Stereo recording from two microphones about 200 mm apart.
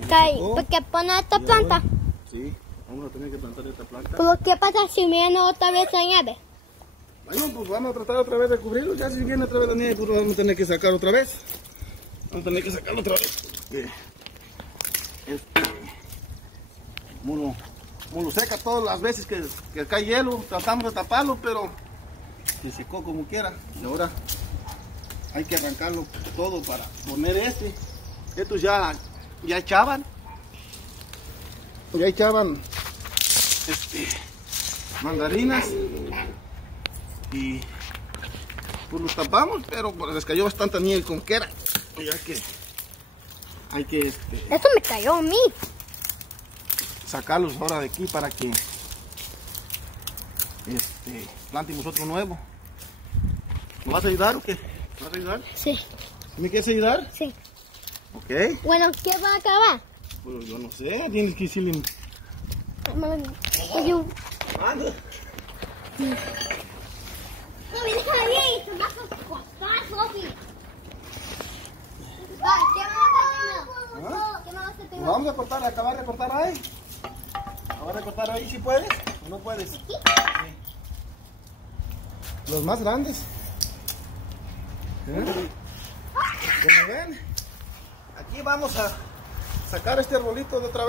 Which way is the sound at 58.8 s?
50° left (ahead or behind).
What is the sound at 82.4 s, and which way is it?
Speech, 20° left (ahead or behind).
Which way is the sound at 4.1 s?
15° left (ahead or behind).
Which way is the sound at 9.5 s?
30° left (ahead or behind).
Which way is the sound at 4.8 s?
30° left (ahead or behind).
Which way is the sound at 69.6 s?
15° right (ahead or behind).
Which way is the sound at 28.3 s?
10° left (ahead or behind).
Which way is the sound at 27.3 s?
25° left (ahead or behind).